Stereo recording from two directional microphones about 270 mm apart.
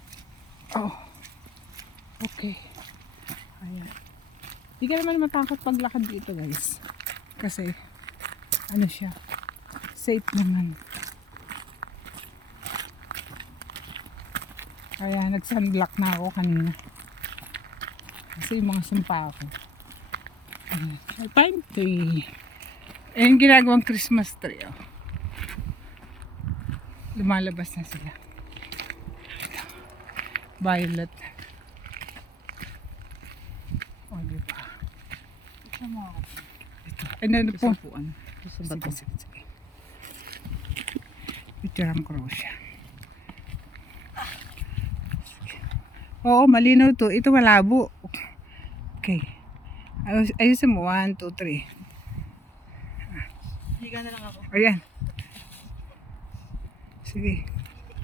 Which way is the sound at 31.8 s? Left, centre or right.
Right.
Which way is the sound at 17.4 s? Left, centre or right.
Centre.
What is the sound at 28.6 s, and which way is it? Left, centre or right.
Biting, right.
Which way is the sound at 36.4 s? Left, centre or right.
Right.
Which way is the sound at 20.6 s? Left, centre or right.
Right.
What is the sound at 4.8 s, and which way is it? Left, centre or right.
Speech, centre.